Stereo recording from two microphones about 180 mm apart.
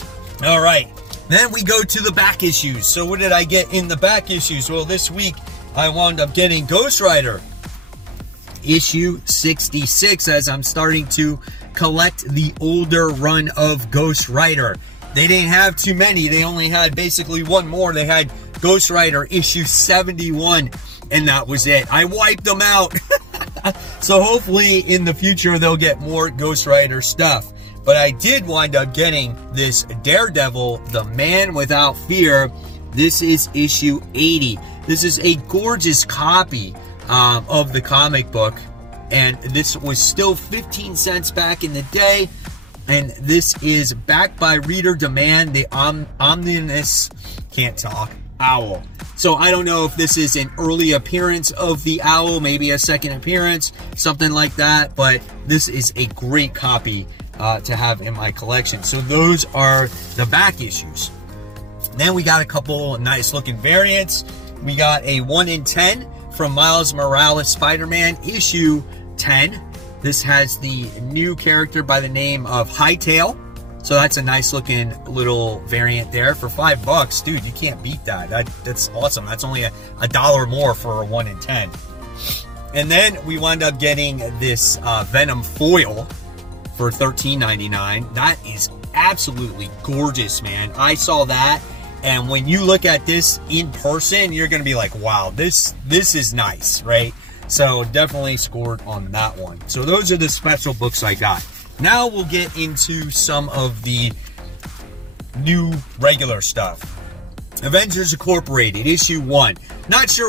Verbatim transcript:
All right. Then we go to the back issues. So what did I get in the back issues? Well, this week I wound up getting Ghost Rider issue sixty-six, as I'm starting to collect the older run of Ghost Rider. They didn't have too many. They only had basically one more. They had Ghost Rider issue seventy-one, and that was it. I wiped them out. So hopefully in the future they'll get more Ghost Rider stuff. But I did wind up getting this Daredevil, The Man Without Fear. This is issue eighty. This is a gorgeous copy um, of the comic book. And this was still fifteen cents back in the day. And this is backed by reader demand, the om ominous, can't talk, owl. So I don't know if this is an early appearance of the owl, maybe a second appearance, something like that. But this is a great copy uh, to have in my collection. So those are the back issues. Then we got a couple nice looking variants. We got a one in ten from Miles Morales Spider-Man issue ten. This has the new character by the name of Hightail. So that's a nice looking little variant there for five bucks. Dude, you can't beat that. that that's awesome. That's only a, a dollar more for a one in ten. And then we wound up getting this uh, Venom foil for thirteen ninety-nine. That is absolutely gorgeous, man. I saw that. And when you look at this in person, you're going to be like, wow, this this is nice, right? So definitely scored on that one. So those are the special books I got. Now we'll get into some of the new regular stuff. Avengers Incorporated, issue one. Not sure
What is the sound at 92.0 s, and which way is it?
Speech, 25° left (ahead or behind).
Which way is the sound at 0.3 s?
30° left (ahead or behind).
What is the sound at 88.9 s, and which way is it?
Speech, 30° left (ahead or behind).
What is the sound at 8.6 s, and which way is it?
Speech, 25° left (ahead or behind).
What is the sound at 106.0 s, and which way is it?
Speech, 25° left (ahead or behind).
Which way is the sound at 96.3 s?
25° left (ahead or behind).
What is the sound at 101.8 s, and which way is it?
A man's voice, 30° left (ahead or behind).